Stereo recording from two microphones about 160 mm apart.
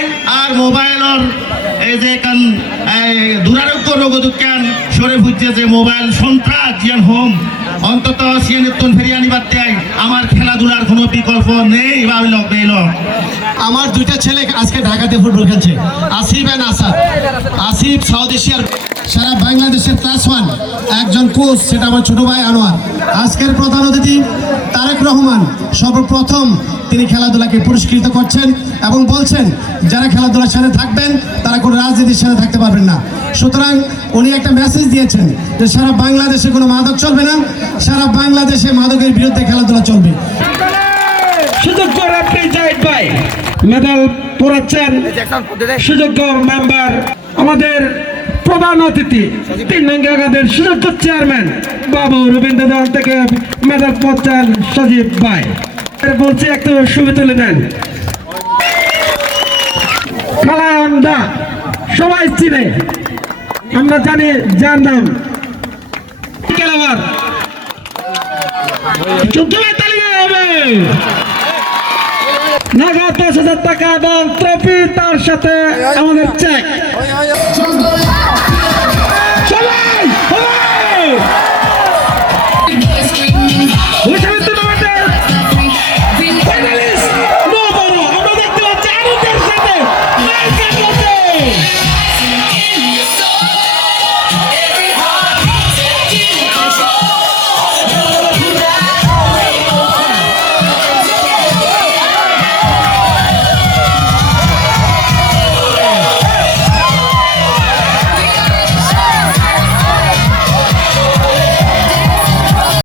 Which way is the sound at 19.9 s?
10° left (ahead or behind).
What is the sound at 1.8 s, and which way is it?
A man's voice, 50° right (ahead or behind).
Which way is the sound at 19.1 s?
20° left (ahead or behind).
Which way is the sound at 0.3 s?
50° right (ahead or behind).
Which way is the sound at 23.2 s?
20° right (ahead or behind).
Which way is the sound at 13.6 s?
25° right (ahead or behind).